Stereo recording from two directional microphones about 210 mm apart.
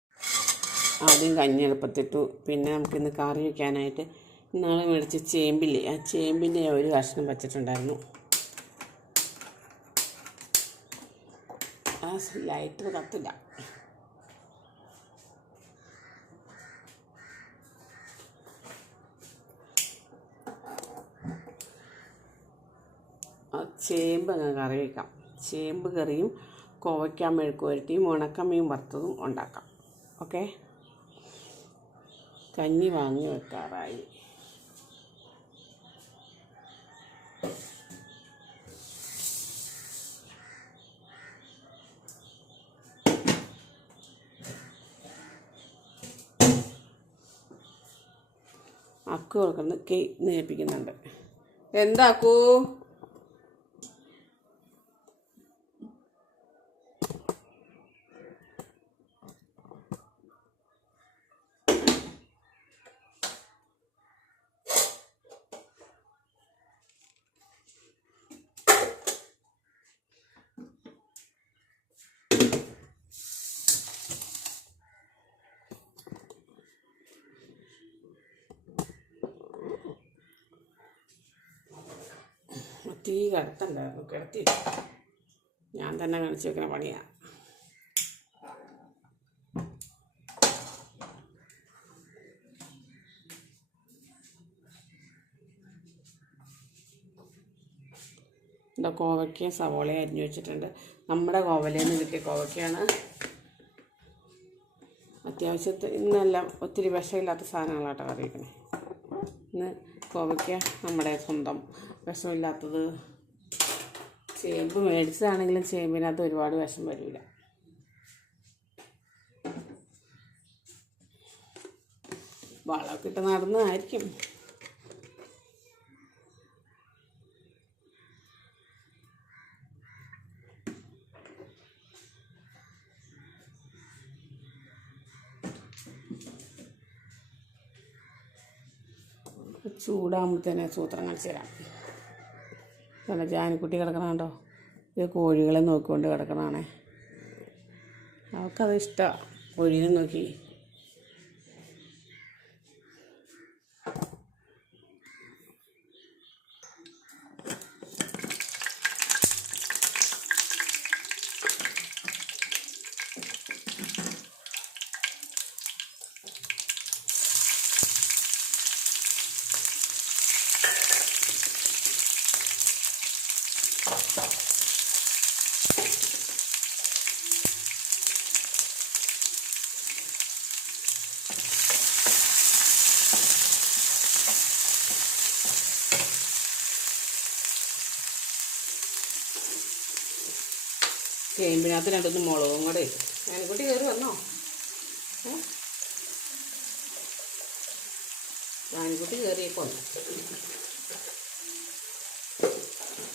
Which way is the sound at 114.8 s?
25° left (ahead or behind).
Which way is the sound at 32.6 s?
35° right (ahead or behind).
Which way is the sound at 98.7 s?
30° right (ahead or behind).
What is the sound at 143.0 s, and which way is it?
Speech, 15° right (ahead or behind).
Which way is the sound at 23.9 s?
10° right (ahead or behind).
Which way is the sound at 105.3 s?
35° right (ahead or behind).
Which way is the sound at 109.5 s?
10° left (ahead or behind).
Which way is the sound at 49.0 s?
5° right (ahead or behind).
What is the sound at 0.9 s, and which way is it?
Cutlery, 5° right (ahead or behind).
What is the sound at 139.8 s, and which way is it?
Speech, 15° right (ahead or behind).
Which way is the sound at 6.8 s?
15° right (ahead or behind).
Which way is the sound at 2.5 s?
5° right (ahead or behind).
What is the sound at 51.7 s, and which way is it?
Speech, 15° left (ahead or behind).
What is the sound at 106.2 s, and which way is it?
A woman's voice, 5° right (ahead or behind).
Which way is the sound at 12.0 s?
20° right (ahead or behind).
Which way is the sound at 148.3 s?
35° right (ahead or behind).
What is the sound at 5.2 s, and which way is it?
Speech, 10° right (ahead or behind).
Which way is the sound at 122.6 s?
Centre (ahead or behind).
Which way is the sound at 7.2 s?
30° right (ahead or behind).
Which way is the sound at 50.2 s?
20° right (ahead or behind).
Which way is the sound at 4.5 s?
25° right (ahead or behind).